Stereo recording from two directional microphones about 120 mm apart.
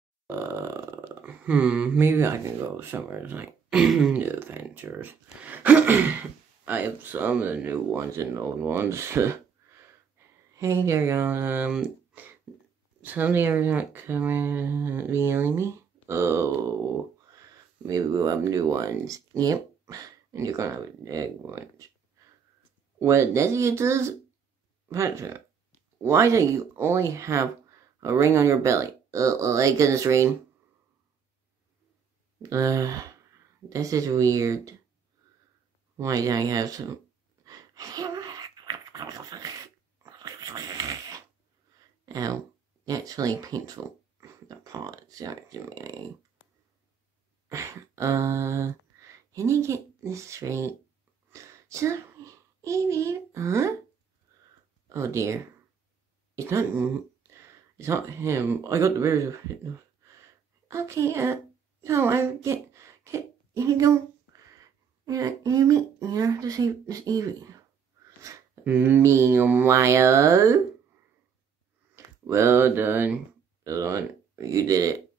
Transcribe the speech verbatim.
Uh, hmm, maybe I can go somewhere like New Adventures. I have some of the new ones and old ones. Hey there, um, somebody ever not coming behind me? Oh, maybe we'll have new ones. Yep, and you're gonna have a dead ones. What does it does? Patrick, why do you only have a ring on your belly? Uh, like goodness, Rain. Uh, this is weird. Why do I have some? Ow, that's really painful. The paw is activating. Uh, can I get this straight? So, maybe, huh? Oh dear, it's not. It's not him. I got the bears. Okay, uh, no, I get, get, you don't, yeah, you meet, you have to save this Evie. Meanwhile, well done, well done, you did it.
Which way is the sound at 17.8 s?
30° right (ahead or behind).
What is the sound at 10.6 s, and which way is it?
Speech, 25° right (ahead or behind).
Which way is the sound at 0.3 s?
20° right (ahead or behind).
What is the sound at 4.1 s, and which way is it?
Speech, 15° right (ahead or behind).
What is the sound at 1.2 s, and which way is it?
Speech, 10° right (ahead or behind).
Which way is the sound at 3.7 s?
Centre (ahead or behind).